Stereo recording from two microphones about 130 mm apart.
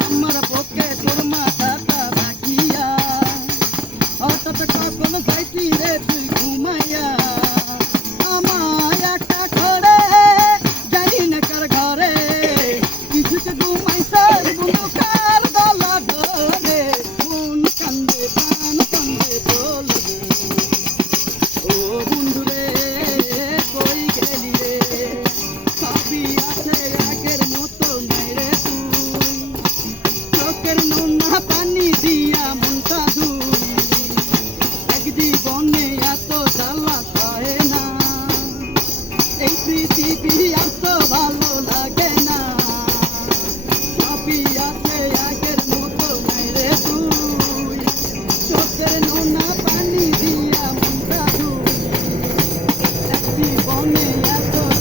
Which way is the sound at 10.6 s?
35° right (ahead or behind).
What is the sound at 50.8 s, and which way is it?
Music, 45° right (ahead or behind).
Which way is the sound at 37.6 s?
45° right (ahead or behind).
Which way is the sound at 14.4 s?
35° right (ahead or behind).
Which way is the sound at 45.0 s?
45° right (ahead or behind).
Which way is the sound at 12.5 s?
40° right (ahead or behind).